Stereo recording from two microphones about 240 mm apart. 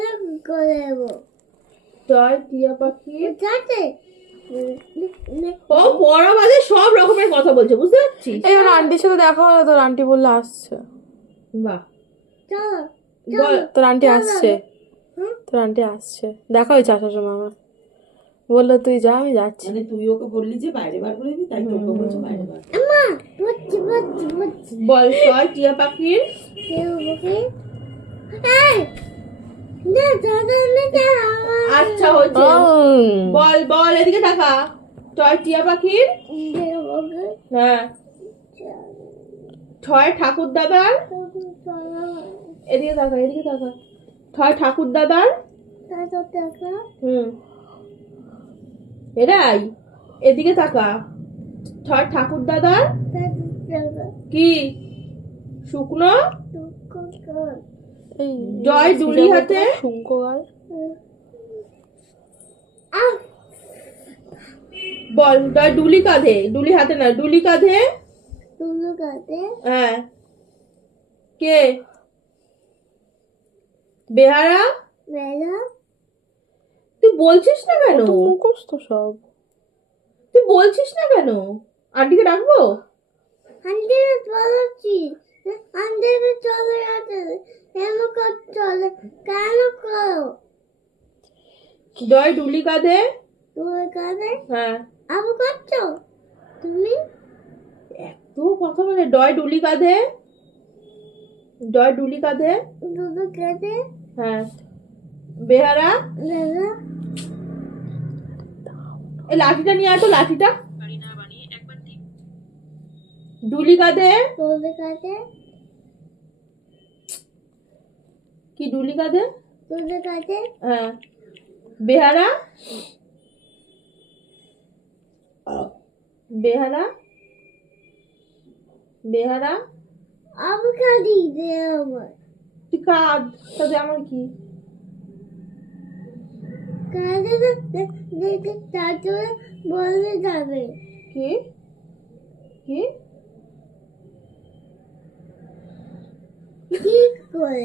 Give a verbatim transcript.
জয় টিয়া পাখি ও পড়া বাদে সব রকমের কথা বলছে, বুঝতে পারছিস? এই আন্টির সাথে দেখা হলো, তোর আন্টি বললে আসছে। বাহ, তোর আন্টি আসছে, তোর আন্টি আসছে, দেখা হয়েছে আসার সময়। আমার বললো তুই যা, আমি যাচ্ছি। মানে তুই ওকে বললি যে বাইরে বার করে দিই, তাই তোকে বলছো বাইরে বার। বল জয় টিয়া পাখির আচ্ছা হচ্ছে। বল বল এদিকে দেখা, টয় টিয়া পাখির হ্যাঁ ছয় ঠাকুর দাদার, এদিকে দেখা এদিকে দেখা, ছয় ঠাকুর দাদার হুম এরাই, এদিকে তাকা, ছয় ঠাকুর দাদার কি শুকনো জয় দুলি হাতে বল, জয় ডুলি কাঁধে, ডুলি হাতে না ডুলি কাঁধে, হ্যাঁ কে বেহারা, তুই বলছিস না কেন? মুখস্থ সব, তুই বলছিস না কেন? আন্টিকে ডাকবো? আন্টিকে বলছি, আন্টিকে চলে যাচ্ছে, কেন চলে কেন করো? জয় ডুলি কাঁধে, ডুলি কাঁধে হ্যাঁ আবু করছো তুমি, এত কথা বলে। জয় ডুলি কাঁধে, জয় ডুলি কাঁধে, ডুলি কাঁধে হ্যাঁ বেহারা, বেহারা এই লাঠিটা নিয়ে আয় তো, লাঠিটা ডুলি কাঁধে, ডুলি কাঁধে কি ডুলি কাঁধে, ডুলি কাঁধে হ্যাঁ বেহারা, বেহারা বেহারা আবু কাঁদি দে আমার, তুই কাঁদ, তাতে আমার কি কাঁদে দেখে তারপরে বলে যাবে কি কি কি করে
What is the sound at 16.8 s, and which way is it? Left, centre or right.
A woman's voice, left.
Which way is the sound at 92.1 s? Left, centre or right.
Left.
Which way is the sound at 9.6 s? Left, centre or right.
Left.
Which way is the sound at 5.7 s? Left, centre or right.
Left.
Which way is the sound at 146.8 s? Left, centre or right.
Centre.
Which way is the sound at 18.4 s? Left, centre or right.
Left.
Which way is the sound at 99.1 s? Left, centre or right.
Centre.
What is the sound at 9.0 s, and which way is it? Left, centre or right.
A woman's voice, left.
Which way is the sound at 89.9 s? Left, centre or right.
Centre.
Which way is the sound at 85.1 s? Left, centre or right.
Centre.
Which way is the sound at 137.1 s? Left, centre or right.
Centre.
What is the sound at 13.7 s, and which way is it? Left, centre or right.
A woman's voice, left.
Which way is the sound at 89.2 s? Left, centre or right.
Centre.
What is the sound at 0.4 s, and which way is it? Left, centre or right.
A child's voice, centre.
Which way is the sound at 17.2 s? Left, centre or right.
Left.